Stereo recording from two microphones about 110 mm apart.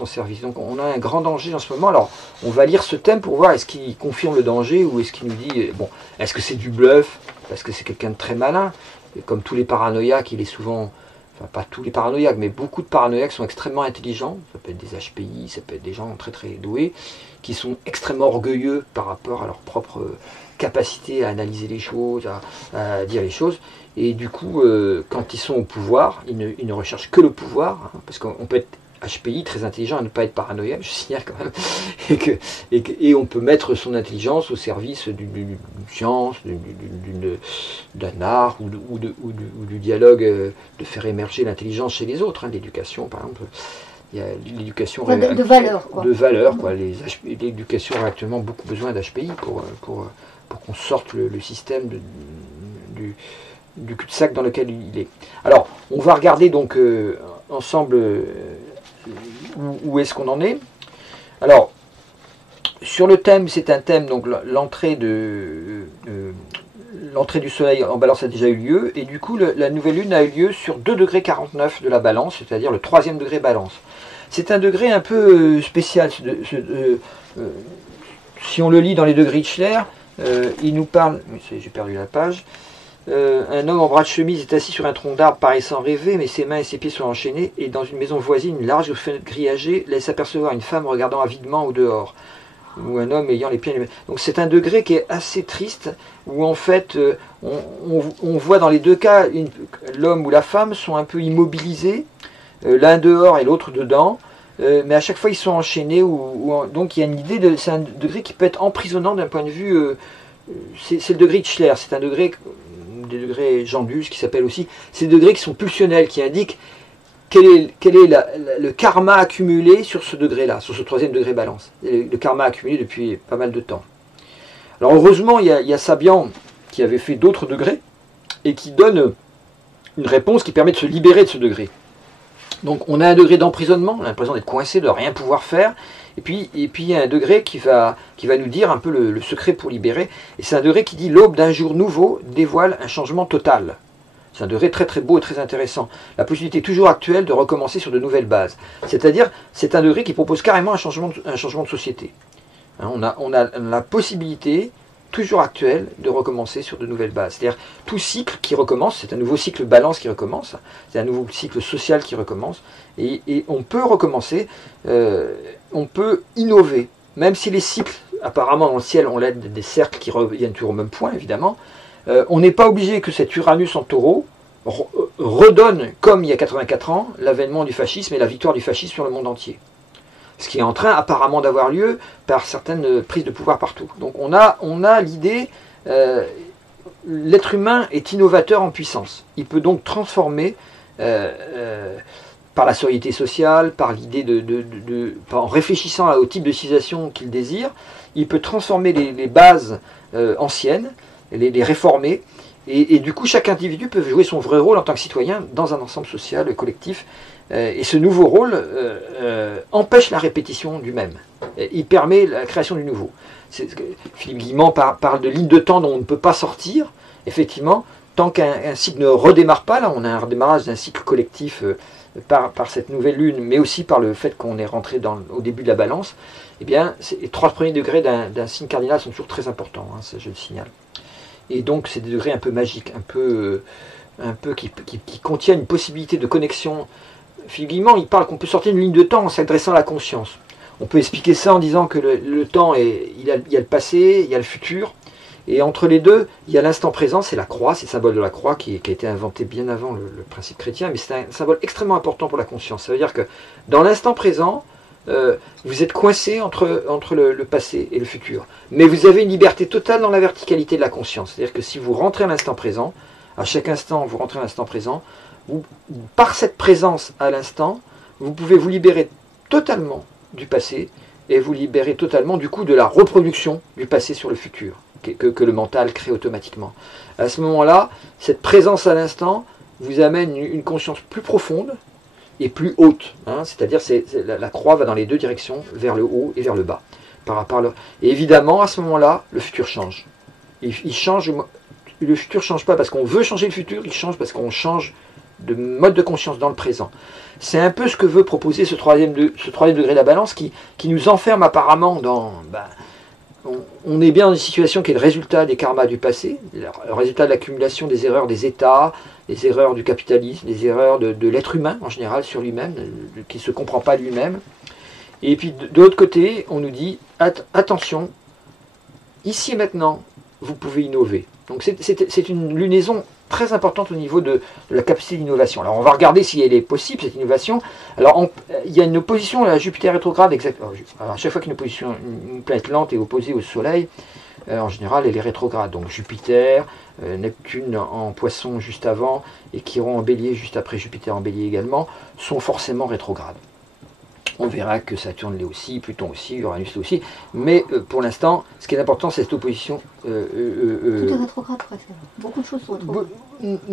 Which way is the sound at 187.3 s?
5° right (ahead or behind).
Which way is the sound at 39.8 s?
5° right (ahead or behind).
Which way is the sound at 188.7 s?
5° right (ahead or behind).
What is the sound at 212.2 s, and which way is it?
Speech, 5° right (ahead or behind).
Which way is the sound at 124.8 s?
5° right (ahead or behind).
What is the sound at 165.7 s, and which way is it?
Speech, 5° right (ahead or behind).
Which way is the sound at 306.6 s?
5° right (ahead or behind).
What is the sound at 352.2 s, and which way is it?
Speech, 5° right (ahead or behind).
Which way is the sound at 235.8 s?
5° right (ahead or behind).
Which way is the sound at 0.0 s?
5° right (ahead or behind).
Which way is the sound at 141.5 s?
Centre (ahead or behind).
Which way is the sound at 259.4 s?
5° right (ahead or behind).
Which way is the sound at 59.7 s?
Centre (ahead or behind).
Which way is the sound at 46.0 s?
Centre (ahead or behind).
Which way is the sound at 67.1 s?
Centre (ahead or behind).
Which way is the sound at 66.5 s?
Centre (ahead or behind).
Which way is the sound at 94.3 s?
Centre (ahead or behind).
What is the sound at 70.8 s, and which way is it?
Speech, centre (ahead or behind).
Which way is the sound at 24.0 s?
5° right (ahead or behind).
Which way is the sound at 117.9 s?
Centre (ahead or behind).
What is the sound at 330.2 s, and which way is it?
Speech, centre (ahead or behind).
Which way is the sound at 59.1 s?
Centre (ahead or behind).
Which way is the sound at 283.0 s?
Centre (ahead or behind).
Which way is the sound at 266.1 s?
5° right (ahead or behind).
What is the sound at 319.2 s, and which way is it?
Speech, centre (ahead or behind).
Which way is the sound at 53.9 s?
Centre (ahead or behind).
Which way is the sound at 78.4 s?
5° left (ahead or behind).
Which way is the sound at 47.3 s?
Centre (ahead or behind).